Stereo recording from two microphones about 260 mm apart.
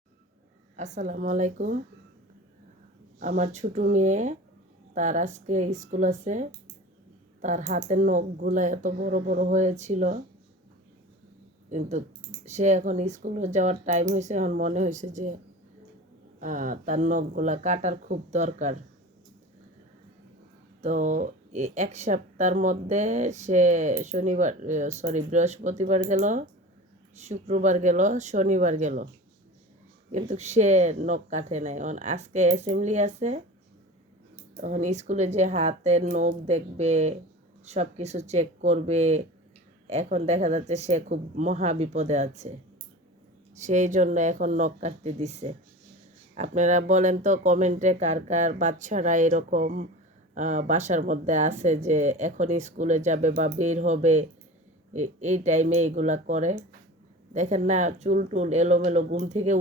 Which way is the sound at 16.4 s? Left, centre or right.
Right.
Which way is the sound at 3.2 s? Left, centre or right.
Right.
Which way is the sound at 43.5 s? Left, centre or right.
Right.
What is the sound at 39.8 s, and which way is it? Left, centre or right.
Speech, right.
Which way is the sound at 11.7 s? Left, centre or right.
Right.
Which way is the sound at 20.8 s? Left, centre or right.
Right.